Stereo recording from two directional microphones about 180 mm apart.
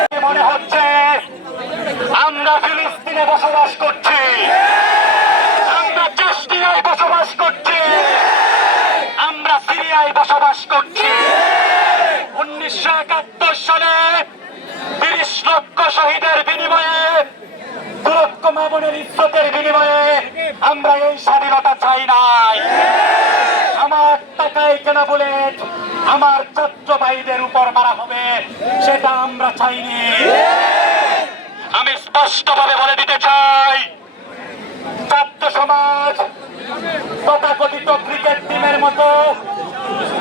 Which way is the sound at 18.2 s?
15° right (ahead or behind).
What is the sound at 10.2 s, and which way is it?
Radio, 35° right (ahead or behind).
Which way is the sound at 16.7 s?
10° right (ahead or behind).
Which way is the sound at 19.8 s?
15° right (ahead or behind).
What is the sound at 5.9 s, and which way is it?
Music, 30° right (ahead or behind).